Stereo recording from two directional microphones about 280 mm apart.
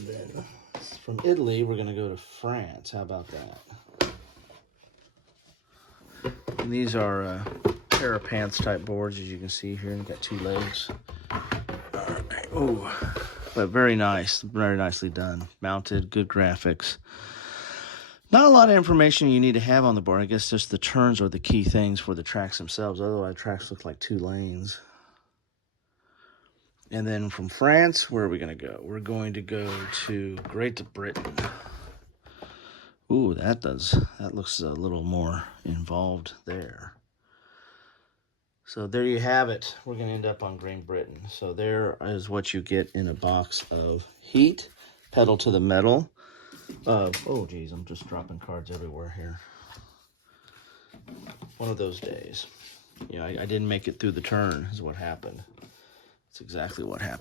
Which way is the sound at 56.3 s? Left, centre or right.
Left.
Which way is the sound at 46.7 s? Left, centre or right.
Right.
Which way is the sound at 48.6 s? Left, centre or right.
Left.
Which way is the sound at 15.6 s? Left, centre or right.
Centre.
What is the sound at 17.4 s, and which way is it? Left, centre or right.
Vehicle, right.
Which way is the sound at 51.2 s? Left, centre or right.
Left.